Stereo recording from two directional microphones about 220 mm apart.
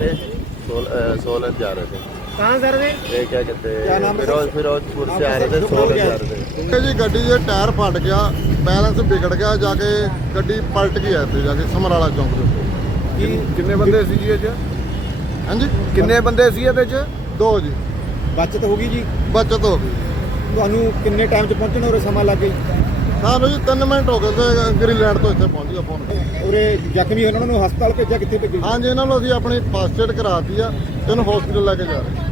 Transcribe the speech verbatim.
सोलन जा रहे थे। कहाँ जा रहे थे? ये क्या कहते हैं, फिरोज फिरोजपुर से आ रहे थे, सोलन जा रहे थे जी। गड्डी से टायर फट गया, बैलेंस बिगड़ गया, जाके गड्डी पलट गई है जाके समराला चौक के ऊपर। कितने बंदे सी जी? हाँ जी, कितने बंदे सी? दो जी। बचत होगी जी? बचत हो गई। ਤੁਹਾਨੂੰ ਕਿੰਨੇ ਟਾਈਮ 'ਚ ਪਹੁੰਚਣ ਉਰੇ ਸਮਾਂ ਲੱਗ ਗਈ? ਸਾਨੂੰ ਜੀ ਤਿੰਨ ਮਿੰਟ ਹੋ ਗਏ ਤੇ ਗ੍ਰੀਨਲੈਂਡ ਤੋਂ ਇੱਥੇ ਪਹੁੰਚ ਗਿਆ ਫੋਨ। ਉਰੇ ਜ਼ਖਮੀ ਉਹਨਾਂ ਨੂੰ ਹਸਪਤਾਲ ਭੇਜਿਆ? ਕਿੱਥੇ ਭੇਜਿਆ? ਹਾਂਜੀ, ਇਹਨਾਂ ਨੂੰ ਅਸੀਂ ਆਪਣੀ ਫਸਟ ਏਡ ਕਰਾਤੀ ਆ, ਇਹਨੂੰ ਹਸਪੀਟਲ ਲੈ ਕੇ ਜਾ ਰਹੇ।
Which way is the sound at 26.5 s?
35° left (ahead or behind).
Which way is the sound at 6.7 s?
5° left (ahead or behind).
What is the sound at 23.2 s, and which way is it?
Speech, 5° left (ahead or behind).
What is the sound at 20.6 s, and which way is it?
Speech, 35° left (ahead or behind).